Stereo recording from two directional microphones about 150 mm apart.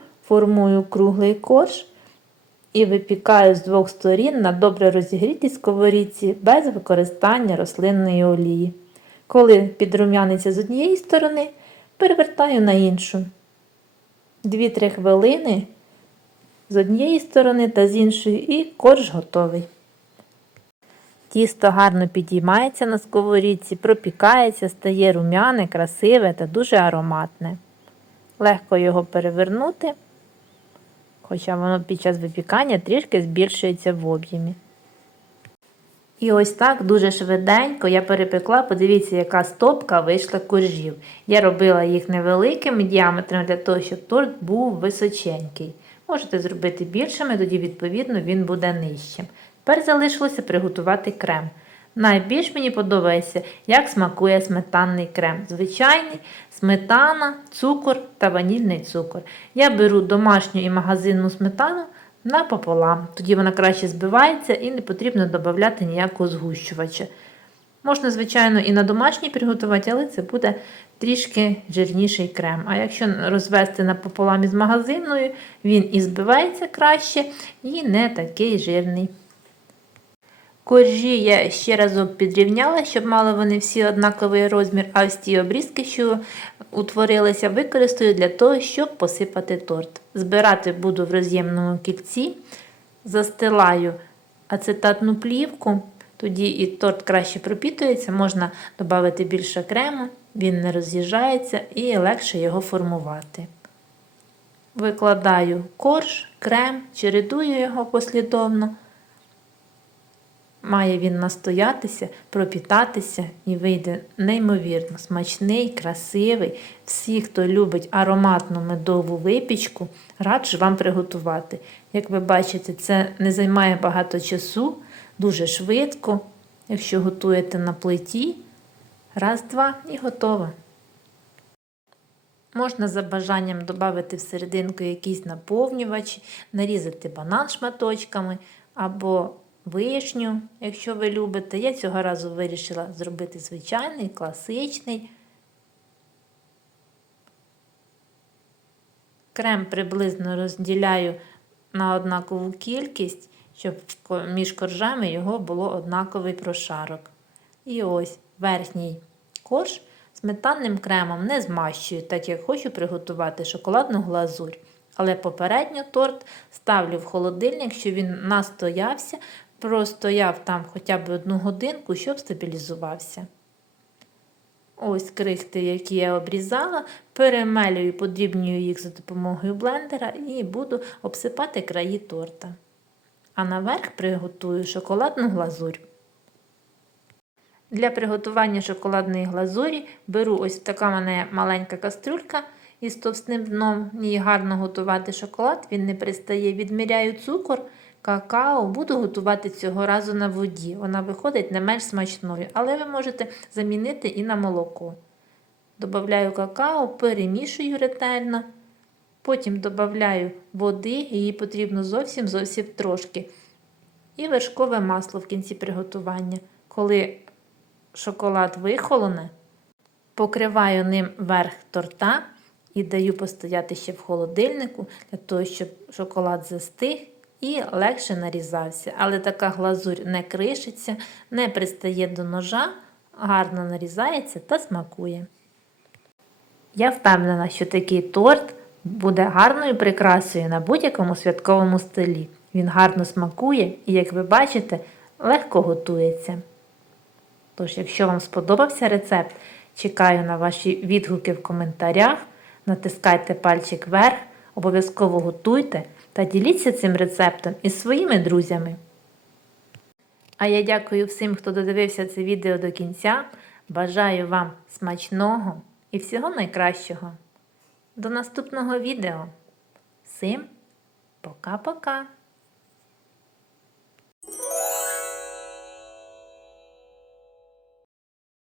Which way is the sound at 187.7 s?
15° right (ahead or behind).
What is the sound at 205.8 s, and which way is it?
A woman's voice, 25° right (ahead or behind).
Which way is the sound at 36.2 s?
20° right (ahead or behind).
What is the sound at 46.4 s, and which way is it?
Speech, 15° right (ahead or behind).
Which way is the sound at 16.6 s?
15° right (ahead or behind).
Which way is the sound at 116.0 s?
20° right (ahead or behind).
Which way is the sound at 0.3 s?
20° right (ahead or behind).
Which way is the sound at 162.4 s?
20° right (ahead or behind).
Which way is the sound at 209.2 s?
25° right (ahead or behind).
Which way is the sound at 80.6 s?
15° right (ahead or behind).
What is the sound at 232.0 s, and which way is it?
A woman's voice, 20° right (ahead or behind).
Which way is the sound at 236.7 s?
15° right (ahead or behind).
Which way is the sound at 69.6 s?
15° right (ahead or behind).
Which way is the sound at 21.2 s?
15° right (ahead or behind).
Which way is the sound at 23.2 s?
15° right (ahead or behind).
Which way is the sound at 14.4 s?
25° right (ahead or behind).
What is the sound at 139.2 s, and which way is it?
Speech, 15° right (ahead or behind).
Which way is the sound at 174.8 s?
20° right (ahead or behind).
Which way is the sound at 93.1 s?
15° right (ahead or behind).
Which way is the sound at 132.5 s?
15° right (ahead or behind).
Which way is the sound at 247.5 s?
15° right (ahead or behind).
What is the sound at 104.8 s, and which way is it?
Speech, 20° right (ahead or behind).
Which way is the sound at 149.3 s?
20° right (ahead or behind).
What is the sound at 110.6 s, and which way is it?
Speech, 20° right (ahead or behind).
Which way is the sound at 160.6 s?
20° right (ahead or behind).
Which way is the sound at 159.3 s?
15° right (ahead or behind).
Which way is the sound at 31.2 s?
15° right (ahead or behind).